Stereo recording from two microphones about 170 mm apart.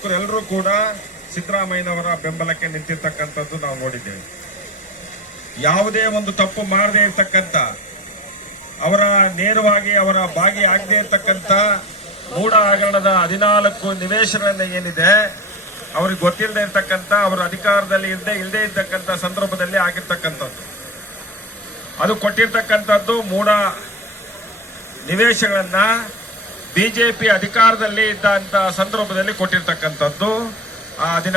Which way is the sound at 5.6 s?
50° left (ahead or behind).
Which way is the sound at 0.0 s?
40° left (ahead or behind).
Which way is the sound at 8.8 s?
45° left (ahead or behind).